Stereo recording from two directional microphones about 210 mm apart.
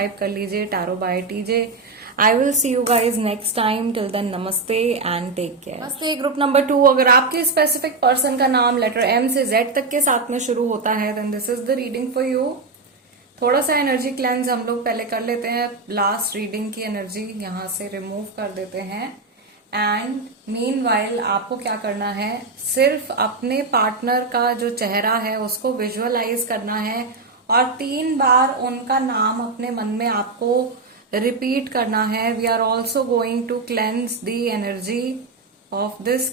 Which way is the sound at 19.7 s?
50° right (ahead or behind).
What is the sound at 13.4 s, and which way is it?
A woman's voice, 45° right (ahead or behind).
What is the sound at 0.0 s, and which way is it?
A woman's voice, 45° right (ahead or behind).